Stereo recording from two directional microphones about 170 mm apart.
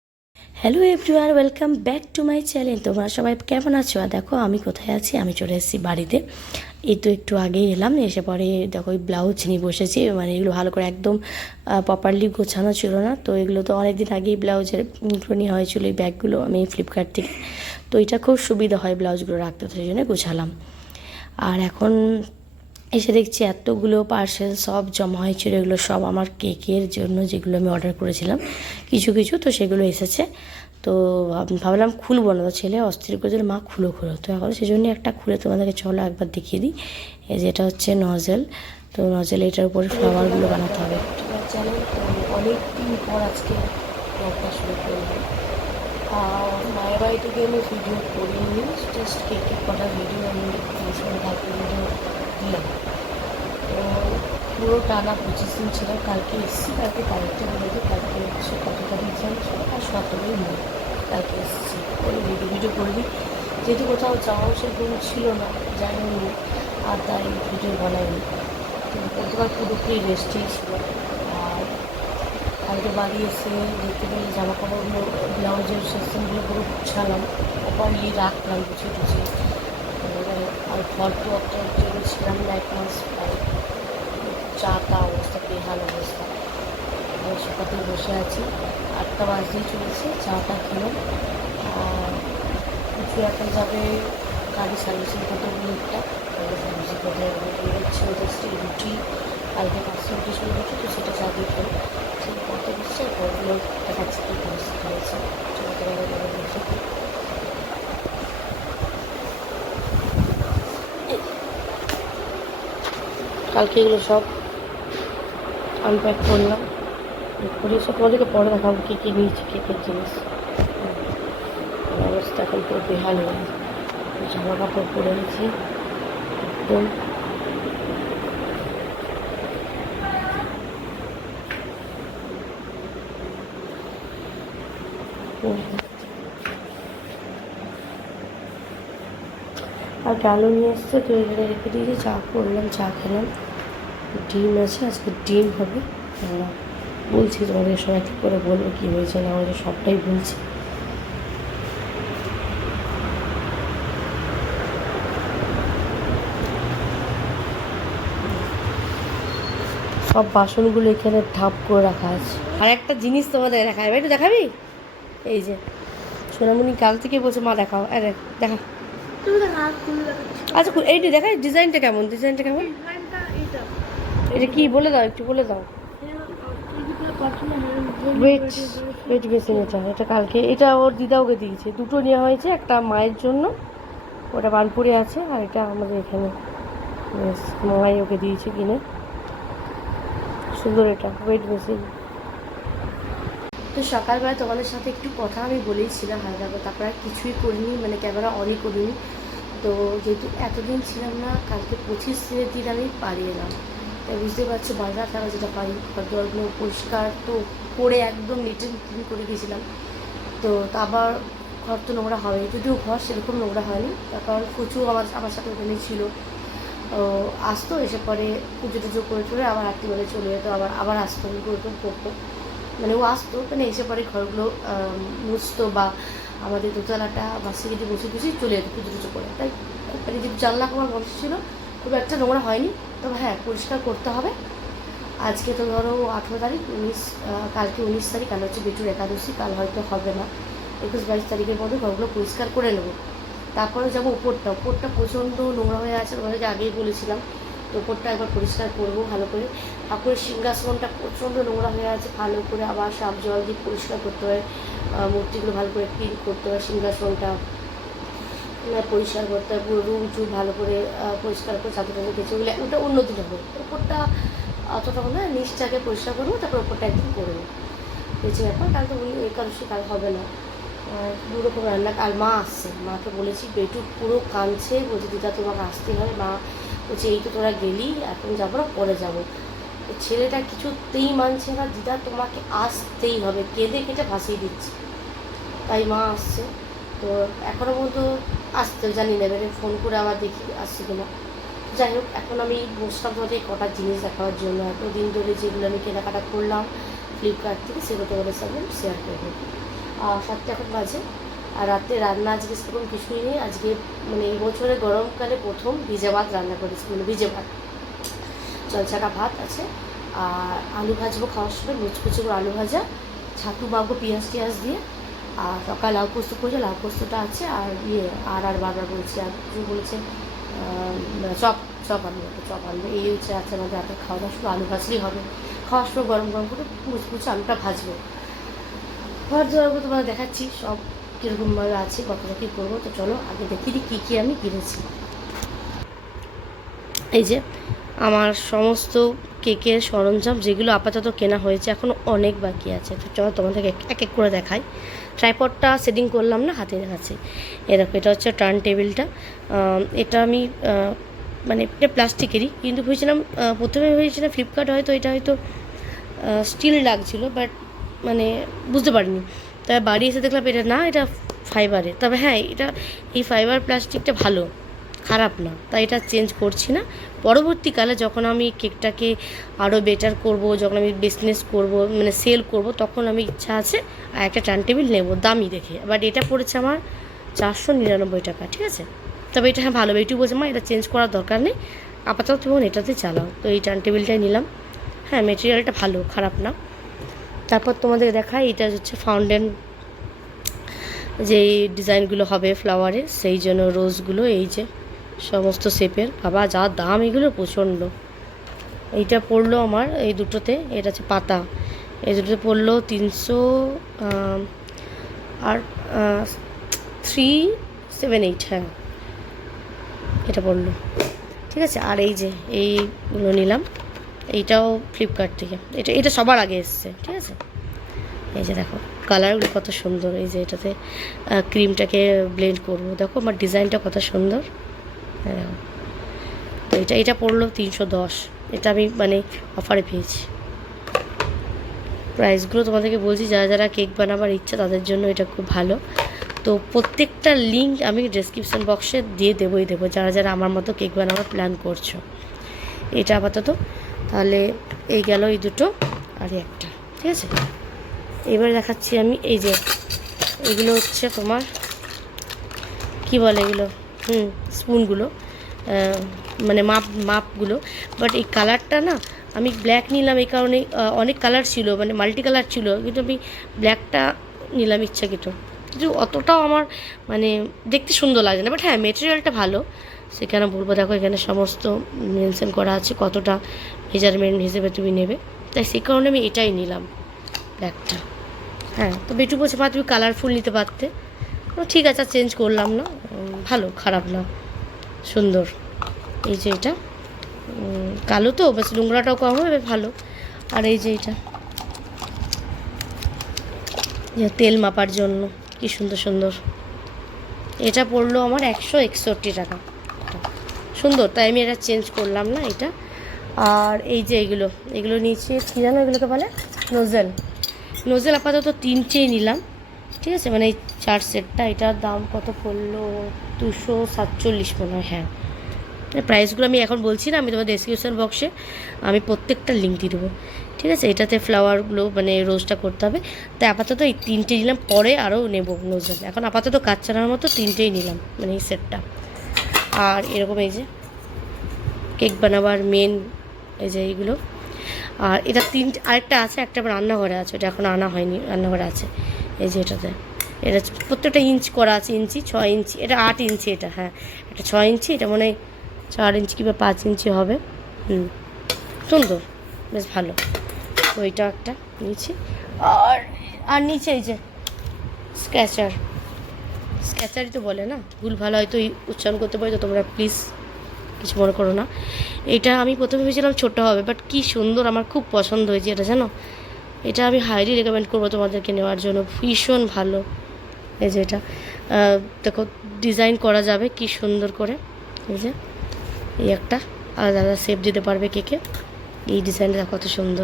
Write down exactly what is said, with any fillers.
Hello everyone, welcome back to my channel. তোমরা সবাই কেমন আছো? আর দেখো আমি কোথায় আছি, আমি চলে এসেছি বাড়িতে। এই তো একটু আগেই এলাম, এসে পরে দেখো ওই ব্লাউজ নিয়ে বসেছি। মানে এগুলো ভালো করে একদম প্রপারলি গোছানো ছিল না, তো এগুলো তো অনেক দিন আগেই ব্লাউজের নেওয়া হয়েছিল এই ব্যাগগুলো আমি ফ্লিপকার্ট থেকে। তো এটা খুব সুবিধা হয় ব্লাউজগুলো রাখতে, সেই জন্য গোছালাম। আর এখন এসে দেখছি এতগুলো পার্সেল সব জমা হয়েছিল, এগুলো সব আমার কেকের জন্য যেগুলো আমি অর্ডার করেছিলাম কিছু কিছু, তো সেগুলো এসেছে। তো ভাবলাম খুলবো না, তো ছেলে অস্থির করে দিল, মা খুলো খুলো। তো এখন সেই জন্য একটা খুলে তোমাদেরকে চলো একবার দেখিয়ে দিই। এই যেটা হচ্ছে নজেল, তো নজেল এটার উপরে ফ্লাওয়ারগুলো বানাতে হবে। চ্যানেল অনেক দিন পর আজকে ব্লগটা শুরু করলাম। মায়ের বাড়ি থেকে আমি ভিডিও করিনি, জাস্ট কেকের কটা ভিডিও আমি ভিডিও দিলাম। তো পুরো টানা পঁচিশ দিন ছিল, কালকে এসেছি। কালকে তারিখটা বলেছে, কালকে হচ্ছে কত তারিখ এক্সাম ছিল, আর সতেরোই মে কালকে এসেছি। ওই ভিডিও ভিডিও করবি, যেহেতু কোথাও যাওয়াও সেরকম ছিল না, জানিনি, আর তাই ভিডিও বানাইনি। তো গতকাল পুরোপুরি রেস্টেই ছিল। আর কালকে বাড়ি এসে দেখতে পেলে জামা কাপড়গুলো ব্লাউজের সেকশনগুলো পুরো গুছালাম, প্রপারলি রাখলাম গুছিয়ে গুছিয়ে। আর ঘর তো একটা জন্য ছিলাম না এক মাস, প্রায় চা তা অবস্থা, বেহাল অবস্থা। সকালে বসে আছি, আটটা বাজতেই চলেছে, চাটা খেলাম। আর কিছু এখন যাবে গাড়ি সার্ভিসিং করতে, বুলেটটা গাড়ি সার্ভিসিং করতে বেরোচ্ছে। ওদের রুটি কালকে পাঁচশো রুটি শুরু করছে, তো সেটা চা দিয়ে খেলো, সেটা করতে বসছে। ওগুলো দেখাচ্ছে কী পরিস্থিতি হয়েছে, চলতে পারে বসে। কালকে এগুলো সব আনপ্যাক করলাম, করে সব তোমাদেরকে পরে দেখাবো কী কী নিয়েছি কেকের জিনিস। অবস্থা এখন পুরো বেহাল হয়ে গেছে, জামা কাপড় পরে নিয়েছি একদম। আর ডালও নিয়ে এসছে, তো এখানে রেখে দিয়েছি। চা করলাম, চা খেলাম, ডিম আছে, আজকে ডিম হবে। বলছি তোমাদের সবাই ঠিক করে বলবো কী হয়েছে না হয়েছে, সবটাই বলছি। সব বাসনগুলো এখানে ঢাপ করে রাখা আছে। আর একটা জিনিস তোমাদের দেখাবে, একটু দেখাবি? এই যে সোনামণি কাল থেকে বলছে মা দেখাও, আরে দেখা। আচ্ছা এইটা দেখাই, ডিজাইনটা কেমন? ডিজাইনটা কেমন? এটা কি বলে দাও, একটু বলে দাও। ওয়েট ওয়েট বেসিন, এটা এটা কালকে এটা ওর দিদা ওকে দিয়েছে। দুটো নেওয়া হয়েছে, একটা মায়ের জন্য, ওটা বানপুরে আছে, আর এটা আমাদের এখানে মাই ওকে দিয়েছে কিনে। সুন্দর এটা ওয়েট বেসিন। তো সকালবেলা তোমাদের সাথে একটু কথা আমি বলেইছিলাম হালকা, তারপর আর কিছুই করিনি, মানে ক্যামেরা অনই করিনি। তো যেহেতু এতদিন ছিলাম না, কালকে পঁচিশ দিনের দিন আমি পারি এলাম, তাই বুঝতে পারছো বাজার খাওয়া যেটা পারি। ঘরদোয়ারগুলো পরিষ্কার তো করে একদম নিট অ্যান্ড ক্লিন করে দিয়েছিলাম। তো আবার ঘর তো নোংরা হয়, যদিও ঘর সেরকম নোংরা হয়নি, তার কারণ প্রচুর আমার আমার সাথে ওখানে ছিল, আসতো, এসে পরে পুজো টুজো করে চলে আবার রাত্রিবেলা চলে যেত, আবার আবার আসতো, করতো করতো মানে ও আসতো, মানে এসে পরে ঘরগুলো মুছতো বা আমাদের দোতলাটা বা সিঁড়িতে বসে বসে চলে যেত পুজো টুজো করে। তাই মানে যে জানলা আমার বন্ধ ছিল, খুব একটা নোংরা হয়নি। তবে হ্যাঁ, পরিষ্কার করতে হবে। আজকে তো ধরো আঠেরো তারিখ, উনিশ কালকে উনিশ তারিখ, কাল হচ্ছে বেটুর একাদশী, কাল হয়তো হবে না, একুশ বাইশ তারিখের মধ্যে ঘরগুলো পরিষ্কার করে নেবো। তারপরে যাবো উপরটা, উপরটা প্রচণ্ড নোংরা হয়ে আছে, তোমাদেরকে আগেই বলেছিলাম। তো উপরটা একবার পরিষ্কার করবো ভালো করে। ঠাকুরের সিংহাসনটা প্রচণ্ড নোংরা হয়ে আছে, ভালো করে আবার সাফ জল দিয়ে পরিষ্কার করতে হয়, মূর্তিগুলো ভালো করে ক্লিন করতে হয়, সিংহাসনটা পরিষ্কার করতে হয়, পুরো রুম চুপ ভালো করে পরিষ্কার করে চাদর টাদর গেছে, ওগুলো ওটা অন্যদিন হবে। উপরটা অতটা না, নিচটাকে পরিষ্কার করবো, তারপর উপরটা একদিন করবো। হয়েছে ব্যাপার। কাল তো একাদশী, কাল হবে না, দু রকম রান্না। আর মা আসছে, মাকে বলেছি, বেটু পুরো কাঁদছে, বলছে দিদা তোমাকে আসতে হবে। মা বলছে এই তো তোরা গেলি, এখন যাবো না, পরে যাবো। তো ছেলেটা কিছুতেই মানছে না, দিদা তোমাকে আসতেই হবে, কেঁদে কেটে ভাসিয়ে দিচ্ছে। তাই মা আসছে, তো এখনও পর্যন্ত আসতে জানি না, এবারে ফোন করে আবার দেখি আসছে কিনা। যাই হোক, এখন আমি বসলাম তোমাদের কটা জিনিস দেখাবার জন্য। এতদিন ধরে যেগুলো আমি কেনাকাটা করলাম ফ্লিপকার্ট থেকে, সেগুলো তোমাদের সামনে শেয়ার করবো। আর সাতটা এখন বাজে, আর রাত্রে রান্না আজকে সেরকম কিছুই নেই। আজকে মানে এই বছরে গরমকালে প্রথম ভিজে ভাত রান্না করেছি, মানে ভিজে ভাত জলছাকা ভাত আছে, আর আলু ভাজবো খাওয়ার সময়, মুচকুচি করে আলু ভাজা, ছাতু মাখবো পেঁয়াজ টিয়াজ দিয়ে, আর সকাল লাউ পোস্ত করেছে, লাউ পোস্তটা আছে, আর ইয়ে আর আর বারবার বলছি আর কিছু বলেছে চপ চপ আনবো, চপ আনবো, এই হচ্ছে আছে আমাদের রাতে খাওয়া দাওয়ার সময়। আলু ভাজলেই হবে, খাওয়ার সময় গরম গরম করে মুচকুচি আলুটা ভাজবো। ঘর জোয়ারগুলো তোমাদের দেখাচ্ছি সব কীরকমভাবে আছে, কতটা কী করবো। তো চলো আগে দেখি দিই কী কী আমি কিনেছি। এই যে আমার সমস্ত কেকের সরঞ্জাম যেগুলো আপাতত কেনা হয়েছে, এখনও অনেক বাকি আছে। তো চলো তোমাদেরকে এক এক করে দেখাই। ট্রাইপডটা সেটিং করলাম না, হাতে দেখাচ্ছি। এরকম এটা হচ্ছে টার্ন টেবিলটা, এটা আমি মানে এটা প্লাস্টিকেরই, কিন্তু ভেবেছিলাম প্রথমে ভেবেছিলাম ফ্লিপকার্ট হয়তো এটা হয়তো স্টিল লাগছিলো, বাট মানে বুঝতে পারিনি। তবে বাড়ি এসে দেখলাম এটা না, এটা ফাইবারের। তবে হ্যাঁ, এটা এই ফাইবার প্লাস্টিকটা ভালো, খারাপ না, তাই এটা চেঞ্জ করছি না। পরবর্তীকালে যখন আমি কেকটাকে আরও বেটার করব, যখন আমি বিজনেস করব, মানে সেল করব, তখন আমি ইচ্ছা আছে আর একটা টার্ন টেবিল নেব দামি দেখে। বাট এটা পড়েছে আমার চারশো নিরানব্বই টাকা, ঠিক আছে। তবে এটা হ্যাঁ ভালো, এইটুকু বলছে মা এটা চেঞ্জ করার দরকার নেই, আপাতত তুমি এটাতে চালাও। তো এই টার্ন টেবিলটাই নিলাম। হ্যাঁ, মেটেরিয়ালটা ভালো, খারাপ না। তারপর তোমাদের দেখাই, এটা হচ্ছে ফাউন্টেন, যেই ডিজাইনগুলো হবে ফ্লাওয়ারের, সেই জন্য রোজগুলো এই যে সমস্ত শেপের। বাবা যা দাম এগুলো প্রচণ্ড। এইটা পড়লো আমার এই দুটোতে, এটা হচ্ছে পাতা, এই দুটোতে পড়লো তিনশো আর থ্রি সেভেন এইট হ্যাঁ এটা পড়লো, ঠিক আছে। আর এই যে এইগুলো নিলাম, এইটাও ফ্লিপকার্ট থেকে, এটা এটা সবার আগে এসছে, ঠিক আছে। এই যে দেখো কালারগুলো কত সুন্দর। এই যে এটাতে ক্রিমটাকে ব্লেন্ড করবো, দেখো আমার ডিজাইনটা কত সুন্দর। হ্যাঁ, তো এটা এটা পড়লো তিনশো দশ, এটা আমি মানে অফারে পেয়েছি। প্রাইসগুলো তোমাদেরকে বলছি, যারা যারা কেক বানাবার ইচ্ছা তাদের জন্য এটা খুব ভালো। তো প্রত্যেকটা লিঙ্ক আমি ডেসক্রিপশন বক্সে দিয়ে দেবোই দেবো, যারা যারা আমার মতো কেক বানাবার প্ল্যান করছো। এটা আপাতত তাহলে এই গেল এই দুটো আর একটা, ঠিক আছে। এবার দেখাচ্ছি আমি এই যে এগুলো হচ্ছে তোমার কি বলে এগুলো, হুম স্পুনগুলো, মানে মাপ মাপগুলো। বাট এই কালারটা না আমি ব্ল্যাক নিলাম এই কারণে, অনেক কালার ছিল, মানে মাল্টি কালার ছিল, কিন্তু আমি ব্ল্যাকটা নিলাম ইচ্ছাকৃত। কিন্তু অতটাও আমার মানে দেখতে সুন্দর লাগে না, বাট হ্যাঁ মেটেরিয়ালটা ভালো, সেখানে বলবো। দেখো এখানে সমস্ত মেনশন করা আছে কতটা মেজারমেন্ট হিসেবে তুমি নেবে, তাই সেই কারণে আমি এটাই নিলাম ব্ল্যাকটা। হ্যাঁ, তো বেটু বলছে মা তুমি কালারফুল নিতে পারতে, ঠিক আছে চেঞ্জ করলাম না, ভালো, খারাপ না, সুন্দর। এই যে এটা কালো তো বেশ নোংরাটাও কম হবে, ভালো। আর এই যে এটা তেল মাপার জন্য কি সুন্দর সুন্দর, এটা পড়লো আমার একশো একষট্টি টাকা, সুন্দর, তাই আমি এটা চেঞ্জ করলাম না এটা। আর এই যে এগুলো এগুলো নিয়েছি, কী জানো এগুলোকে বলে নোজেল, নোজেল আপাতত তিনটেই নিলাম, ঠিক আছে, মানে এই চার সেটটা। এটার দাম কত পড়লো, দুশো সাতচল্লিশ মনে হয়। হ্যাঁ, প্রাইসগুলো আমি এখন বলছি না, আমি তোমার ডেসক্রিপশন বক্সে আমি প্রত্যেকটা লিঙ্ক দিয়ে দেবো, ঠিক আছে। এটাতে ফ্লাওয়ারগুলো মানে রোজটা করতে হবে, তাই আপাতত এই তিনটে নিলাম, পরে আরও নেব নোজেল। এখন আপাতত কাজ চালানোর মতো তিনটেই নিলাম, মানে এই সেটটা। আর এরকম এই যে কেক বানাবার মেন এই যে এইগুলো। আর এটা তিনটে, আরেকটা আছে, একটা আমার রান্নাঘরে আছে, ওটা এখন আনা হয়নি, রান্নাঘরে আছে। এই যে এটাতে এটা প্রত্যেকটা ইঞ্চ করা আছে, ইঞ্চি ছয় ইঞ্চি, এটা আট ইঞ্চি, এটা হ্যাঁ এটা ছয় ইঞ্চি, এটা মনে হয় চার ইঞ্চি কিংবা পাঁচ ইঞ্চি হবে। হুম, সুন্দর, বেশ ভালো। তো ওইটা একটা নিচে। আর আর নিচে এই যে স্ক্র্যাচার, স্ক্র্যাচারই তো বলে না, ভুল ভালো হয়তো উচ্চারণ করতে পারি, তো তোমরা প্লিজ কিছু মনে করো না। এটা আমি প্রথমে ভেবেছিলাম ছোটো হবে, বাট কি সুন্দর, আমার খুব পছন্দ হয়েছে এটা, জানো। এটা আমি হাইলি রেকমেন্ড করবো তোমাদেরকে নেওয়ার জন্য, ভীষণ ভালো। এই যে এটা দেখো ডিজাইন করা যাবে কি সুন্দর করে, এই যে এই একটা আলাদা আলাদা শেপ দিতে পারবে কেকে, এই ডিজাইনটা কত সুন্দর।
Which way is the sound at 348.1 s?
5° right (ahead or behind).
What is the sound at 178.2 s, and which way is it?
A woman's voice, 50° left (ahead or behind).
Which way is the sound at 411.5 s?
15° right (ahead or behind).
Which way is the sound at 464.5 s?
5° right (ahead or behind).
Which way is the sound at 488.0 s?
Centre (ahead or behind).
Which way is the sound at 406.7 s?
10° right (ahead or behind).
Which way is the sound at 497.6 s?
Centre (ahead or behind).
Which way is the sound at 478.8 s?
15° right (ahead or behind).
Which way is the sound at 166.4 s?
50° left (ahead or behind).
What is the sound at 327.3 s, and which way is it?
Speech, 10° left (ahead or behind).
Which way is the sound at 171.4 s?
90° left.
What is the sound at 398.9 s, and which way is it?
A woman's voice, 10° right (ahead or behind).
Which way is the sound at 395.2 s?
Centre (ahead or behind).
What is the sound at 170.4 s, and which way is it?
A woman's voice, 45° left (ahead or behind).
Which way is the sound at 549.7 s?
10° right (ahead or behind).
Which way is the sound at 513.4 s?
5° right (ahead or behind).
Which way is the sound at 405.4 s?
5° right (ahead or behind).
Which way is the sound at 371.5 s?
5° right (ahead or behind).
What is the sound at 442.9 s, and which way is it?
Speech, 10° right (ahead or behind).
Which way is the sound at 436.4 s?
10° right (ahead or behind).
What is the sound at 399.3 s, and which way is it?
Speech, centre (ahead or behind).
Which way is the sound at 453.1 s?
5° right (ahead or behind).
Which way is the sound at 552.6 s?
10° right (ahead or behind).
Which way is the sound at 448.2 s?
10° right (ahead or behind).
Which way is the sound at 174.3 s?
65° left (ahead or behind).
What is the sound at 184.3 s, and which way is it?
Speech, 30° left (ahead or behind).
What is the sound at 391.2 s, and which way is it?
A woman's voice, 5° right (ahead or behind).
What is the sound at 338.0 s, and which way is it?
Speech, 5° right (ahead or behind).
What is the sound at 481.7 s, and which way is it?
A woman's voice, centre (ahead or behind).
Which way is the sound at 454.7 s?
10° right (ahead or behind).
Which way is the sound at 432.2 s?
10° right (ahead or behind).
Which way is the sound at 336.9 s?
5° right (ahead or behind).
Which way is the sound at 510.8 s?
5° right (ahead or behind).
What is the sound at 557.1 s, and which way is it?
Speech, 5° right (ahead or behind).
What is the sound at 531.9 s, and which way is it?
Speech, 5° right (ahead or behind).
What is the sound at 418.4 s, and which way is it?
A woman's voice, 10° right (ahead or behind).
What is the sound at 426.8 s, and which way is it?
Speech, 10° right (ahead or behind).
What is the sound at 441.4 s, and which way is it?
Speech, 10° right (ahead or behind).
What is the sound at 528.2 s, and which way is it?
Speech, 5° right (ahead or behind).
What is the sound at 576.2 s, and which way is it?
Speech, 5° right (ahead or behind).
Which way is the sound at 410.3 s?
Centre (ahead or behind).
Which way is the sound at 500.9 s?
Centre (ahead or behind).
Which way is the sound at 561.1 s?
Centre (ahead or behind).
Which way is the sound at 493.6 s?
Centre (ahead or behind).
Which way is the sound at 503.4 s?
15° right (ahead or behind).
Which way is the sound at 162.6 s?
40° left (ahead or behind).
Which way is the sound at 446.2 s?
10° right (ahead or behind).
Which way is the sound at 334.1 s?
10° left (ahead or behind).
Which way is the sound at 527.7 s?
10° left (ahead or behind).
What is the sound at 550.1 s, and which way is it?
Cutlery, centre (ahead or behind).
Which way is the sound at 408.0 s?
5° right (ahead or behind).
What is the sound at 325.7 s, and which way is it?
Speech, 10° left (ahead or behind).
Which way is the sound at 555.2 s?
10° right (ahead or behind).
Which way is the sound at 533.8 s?
5° right (ahead or behind).